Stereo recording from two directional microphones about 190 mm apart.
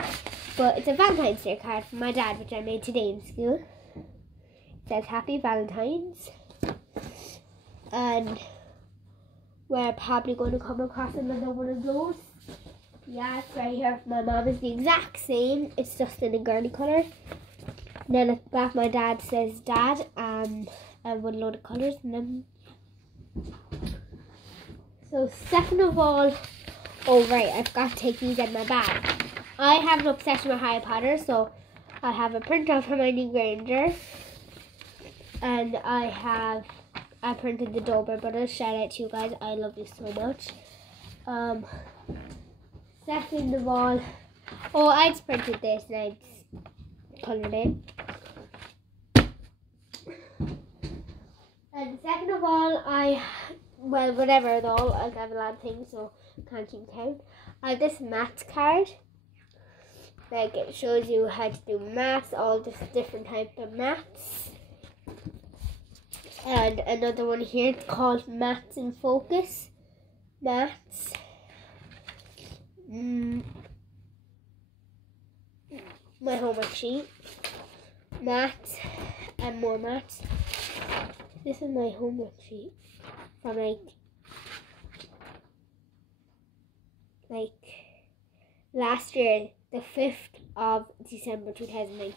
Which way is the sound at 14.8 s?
15° right (ahead or behind).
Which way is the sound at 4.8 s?
10° right (ahead or behind).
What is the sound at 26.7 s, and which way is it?
Music, 10° right (ahead or behind).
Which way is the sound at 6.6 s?
65° right (ahead or behind).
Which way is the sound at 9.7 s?
15° right (ahead or behind).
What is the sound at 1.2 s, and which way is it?
A woman's voice, 5° right (ahead or behind).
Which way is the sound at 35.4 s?
5° right (ahead or behind).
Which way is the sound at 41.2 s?
5° right (ahead or behind).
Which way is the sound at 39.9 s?
20° right (ahead or behind).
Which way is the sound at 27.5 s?
20° right (ahead or behind).